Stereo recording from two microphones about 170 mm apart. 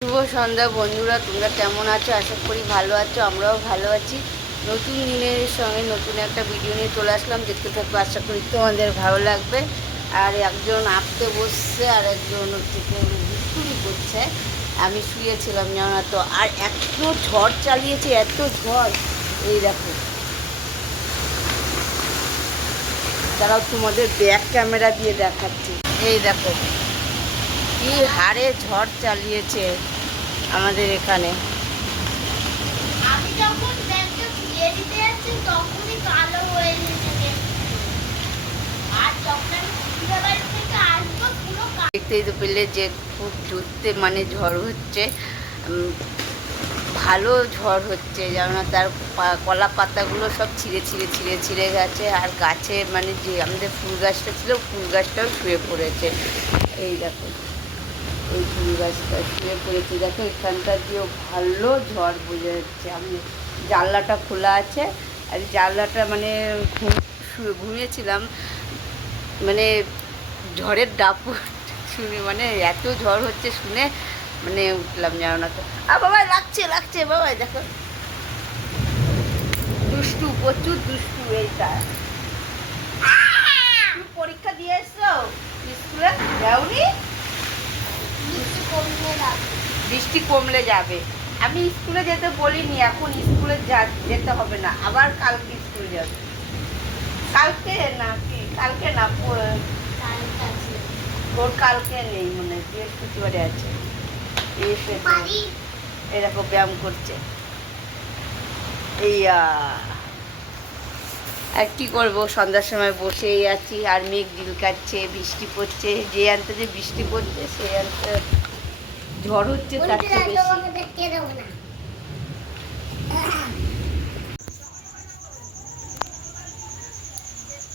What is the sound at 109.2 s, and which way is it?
Speech, 20° right (ahead or behind).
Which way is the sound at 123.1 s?
55° right (ahead or behind).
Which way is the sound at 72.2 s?
Centre (ahead or behind).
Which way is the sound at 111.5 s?
Centre (ahead or behind).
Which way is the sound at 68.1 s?
Centre (ahead or behind).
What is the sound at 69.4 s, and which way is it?
Speech, centre (ahead or behind).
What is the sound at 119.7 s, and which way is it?
Speech, 5° right (ahead or behind).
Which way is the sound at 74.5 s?
5° right (ahead or behind).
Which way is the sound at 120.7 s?
50° right (ahead or behind).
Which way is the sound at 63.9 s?
Centre (ahead or behind).